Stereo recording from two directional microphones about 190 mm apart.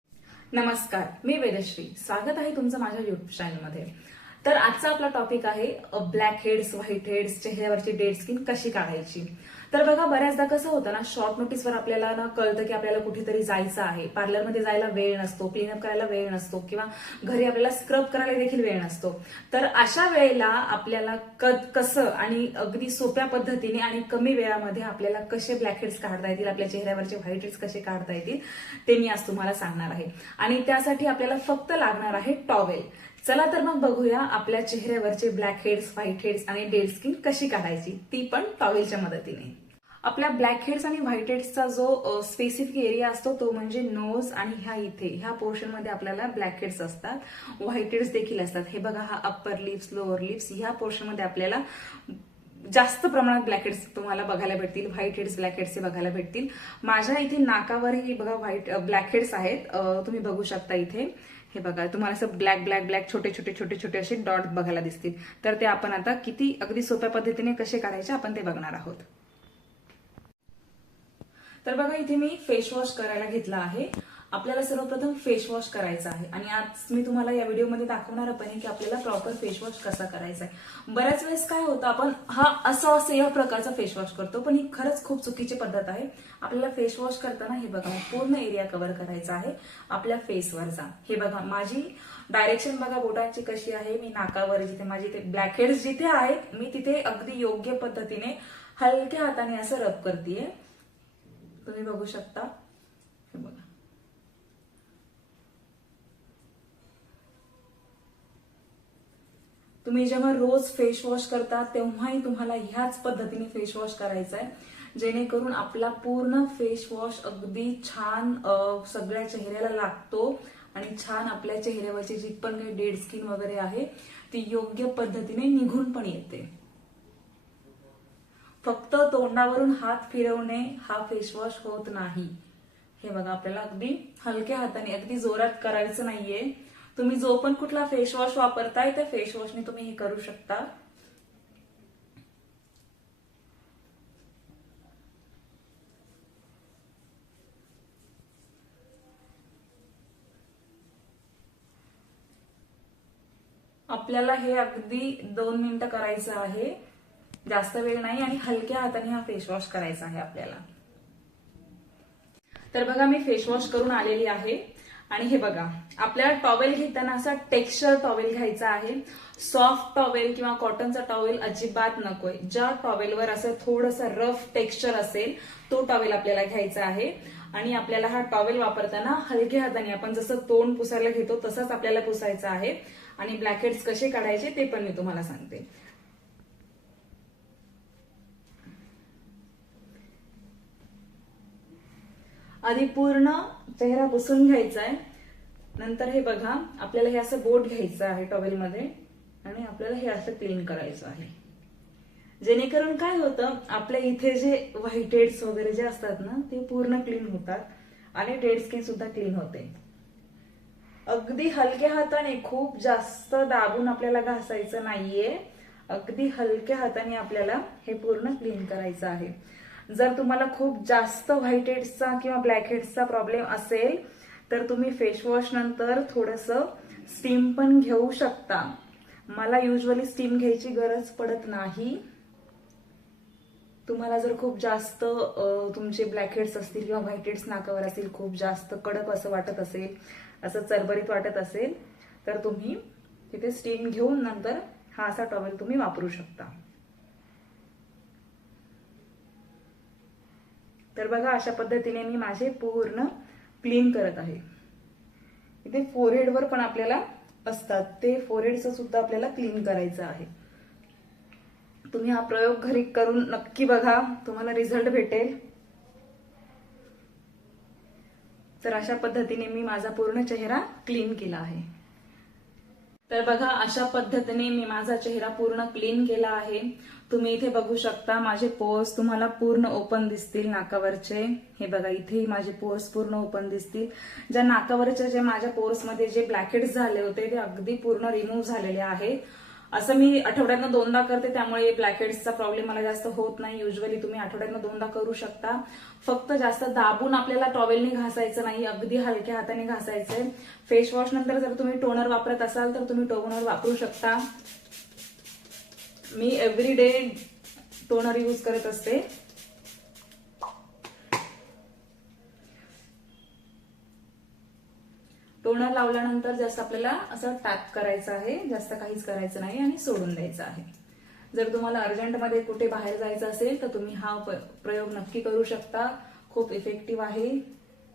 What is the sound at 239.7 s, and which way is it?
A woman's voice, 5° left (ahead or behind).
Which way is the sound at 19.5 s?
15° left (ahead or behind).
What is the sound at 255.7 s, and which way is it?
A woman's voice, 20° left (ahead or behind).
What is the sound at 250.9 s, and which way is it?
A woman's voice, 5° left (ahead or behind).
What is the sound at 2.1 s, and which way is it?
A woman's voice, 15° left (ahead or behind).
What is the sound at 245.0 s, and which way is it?
A woman's voice, 15° left (ahead or behind).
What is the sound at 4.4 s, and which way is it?
A woman's voice, 15° left (ahead or behind).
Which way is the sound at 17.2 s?
15° left (ahead or behind).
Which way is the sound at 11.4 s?
15° left (ahead or behind).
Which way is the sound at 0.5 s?
15° left (ahead or behind).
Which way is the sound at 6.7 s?
15° left (ahead or behind).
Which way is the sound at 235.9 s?
20° left (ahead or behind).